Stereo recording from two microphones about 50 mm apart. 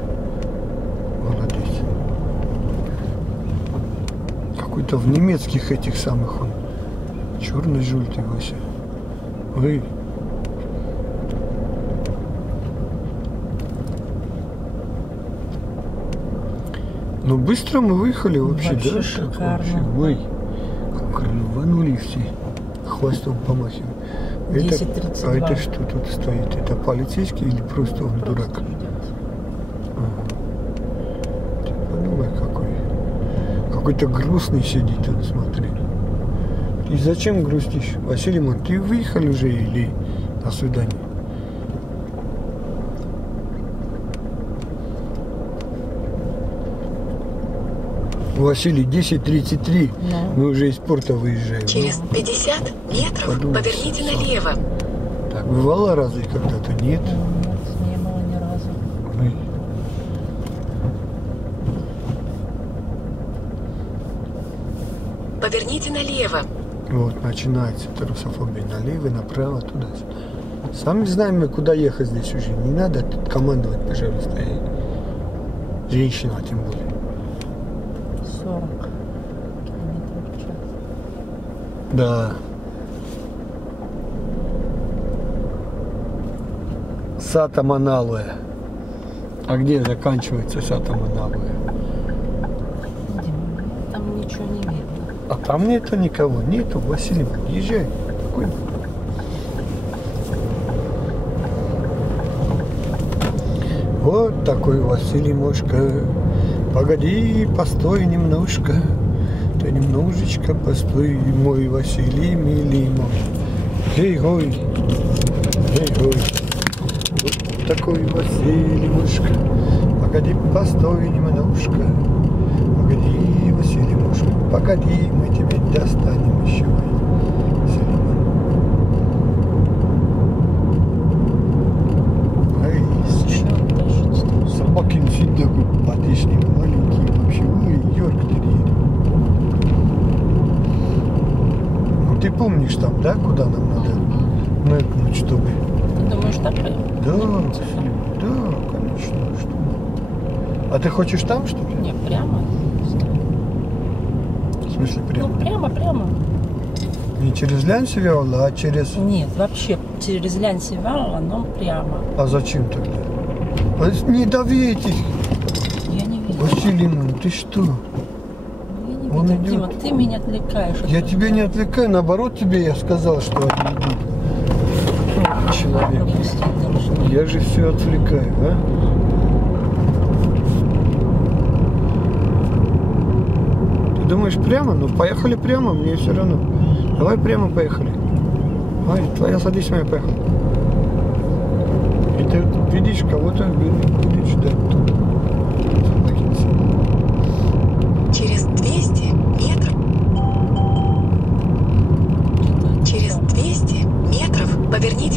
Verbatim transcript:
Молодец. Какой-то в немецких этих самых он. Черный желтый вообще. Ой. Ну быстро мы выехали вообще, вообще да? Шикарно. Ой, как рванули все. Хвостом помахивали. десять тридцать два. А это что тут стоит? Это полицейский или просто он просто дурак? Ага. Ты подумай, какой. Какой-то грустный сидит он, смотри. И зачем грустишь? Василий Иванович, ты выехал уже или на свидание? Василий, десять тридцать три. Да. Мы уже из порта выезжаем. Через пятьдесят метров подумай, поверните сам. налево. Так, бывало разве когда-то? Нет? Нет, не было ни разу. Ой. Поверните налево. Вот, начинается трусофобия. Налево, направо, туда. Сами знаем, куда ехать здесь уже. Не надо командовать, пожалуйста. И женщина, тем более. сорок километров в час. Да. Сата Маналуэ. А где заканчивается Сата Маналуэ? Там ничего не видно. А там нету никого. Нету. Василий, езжай. Спокойно. Вот такой Василий Мошка. Погоди, постой немножко, ты немножечко постой, мой Василий, милый мой. Эй-гой, эй-гой, вот такой Василий Мошка. Погоди, постой немножко, погоди, Василий Мошка, погоди, мы тебе достанем еще. Эй, собакин сидит такой потешный, маленький вообще. Ой, Йорк-терьер. Ну ты помнишь там, да, куда нам надо мэпнуть, чтобы... Ты думаешь, так? Да, да, конечно. Что? А ты хочешь там, что ли? Не, прямо. В смысле прямо? Ну, прямо, прямо. Не через Лянь-Севиала, а через... Нет, вообще через Лянь-Севиала, но прямо. А зачем тогда? Не дави этих. Я не вижу. Василий, ты что? Я не Он видел. Дима, ты меня отвлекаешь. Я тебя не отвлекаю, наоборот тебе я сказал, что они идут. Человек. Я же все отвлекаю, а? Ты думаешь прямо? Ну поехали прямо, мне все равно. Давай прямо поехали. Давай, твоя садись, моя поехала. И ты видишь, кого-то будет ждать тут. Через двести метров. Через двести метров поверните.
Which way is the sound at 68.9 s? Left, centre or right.
Centre.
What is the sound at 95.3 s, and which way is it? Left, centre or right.
Speech, centre.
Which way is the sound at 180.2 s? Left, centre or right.
Right.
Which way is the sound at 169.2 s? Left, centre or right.
Centre.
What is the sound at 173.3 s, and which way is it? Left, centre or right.
Speech, right.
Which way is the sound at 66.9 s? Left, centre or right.
Centre.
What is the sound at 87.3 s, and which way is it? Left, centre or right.
A man's voice, centre.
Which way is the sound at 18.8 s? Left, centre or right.
Left.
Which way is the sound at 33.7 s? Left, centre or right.
Centre.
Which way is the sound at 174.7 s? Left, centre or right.
Right.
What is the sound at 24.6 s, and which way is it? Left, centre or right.
Speech, left.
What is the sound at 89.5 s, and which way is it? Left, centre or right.
Speech, centre.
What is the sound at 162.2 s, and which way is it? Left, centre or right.
Speech, centre.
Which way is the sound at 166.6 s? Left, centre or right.
Centre.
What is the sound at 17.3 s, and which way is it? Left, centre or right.
Speech, centre.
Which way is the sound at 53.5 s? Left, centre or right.
Left.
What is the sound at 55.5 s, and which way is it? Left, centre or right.
Speech, centre.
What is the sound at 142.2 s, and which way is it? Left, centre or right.
Speech, centre.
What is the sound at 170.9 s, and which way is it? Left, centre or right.
Speech, centre.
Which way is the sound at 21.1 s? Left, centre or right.
Right.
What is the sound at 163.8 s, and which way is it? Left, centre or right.
Speech, centre.